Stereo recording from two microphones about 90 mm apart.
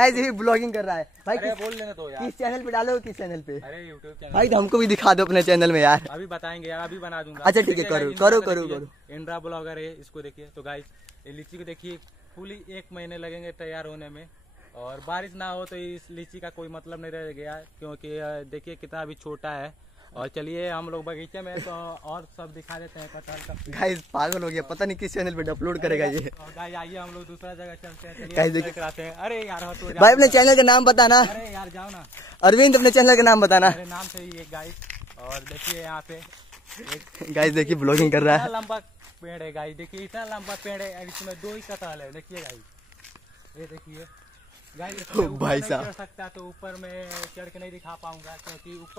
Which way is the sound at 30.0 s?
35° left (ahead or behind).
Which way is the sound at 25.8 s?
10° right (ahead or behind).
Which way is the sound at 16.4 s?
10° left (ahead or behind).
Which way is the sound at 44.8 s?
25° right (ahead or behind).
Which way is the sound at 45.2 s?
10° right (ahead or behind).